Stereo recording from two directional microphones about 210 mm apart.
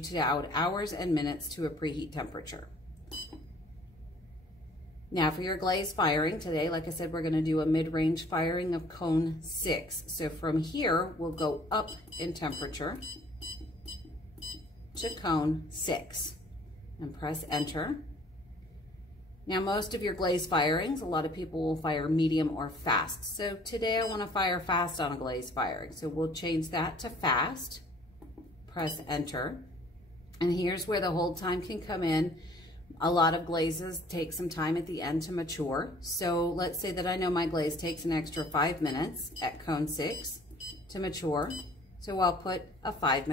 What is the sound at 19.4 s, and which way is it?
A woman's voice, 20° left (ahead or behind).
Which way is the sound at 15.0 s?
20° left (ahead or behind).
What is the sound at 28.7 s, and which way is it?
A woman's voice, 20° left (ahead or behind).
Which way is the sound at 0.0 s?
20° left (ahead or behind).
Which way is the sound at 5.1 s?
20° left (ahead or behind).